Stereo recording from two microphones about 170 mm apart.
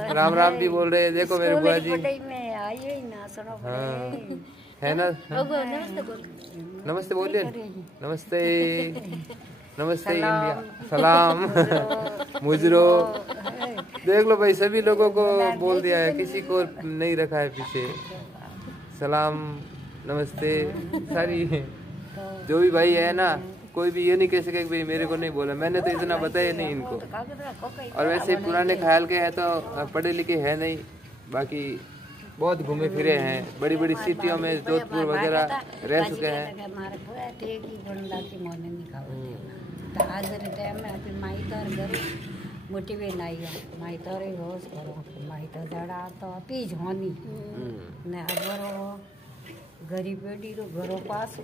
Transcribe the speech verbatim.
राम राम भी बोल रहे हैं। देखो मेरे बुआ जी में आई है ना, सुनो है ना। नमस्ते बोलिए। नमस्ते नमस्ते इंडिया, सलाम मुजरो। देख लो भाई, सभी लोगों को बोल दिया है, किसी को नहीं रखा है पीछे। सलाम नमस्ते सारी जो भी भाई है ना, कोई भी ये नहीं कह सके कि मेरे को नहीं बोला, मैंने तो इतना बताया नहीं इनको। और वैसे पुराने ख्याल के हैं तो पढ़े लिखे हैं नहीं, बाकी बहुत घूमे फिरे हैं, बड़ी बड़ी सिटियों में जोधपुर वगैरह रह चुके हैं। मोटी वे नहीं है माइतर होश करो माइतर जड़ा तो पीज होनी ने अगर गरीब बेटी तो घरों पास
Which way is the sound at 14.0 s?
15° right (ahead or behind).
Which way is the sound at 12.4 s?
20° right (ahead or behind).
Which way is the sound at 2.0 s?
5° right (ahead or behind).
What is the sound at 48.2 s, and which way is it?
Dishes, 45° right (ahead or behind).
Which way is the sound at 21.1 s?
10° right (ahead or behind).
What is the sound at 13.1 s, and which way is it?
Speech, 30° left (ahead or behind).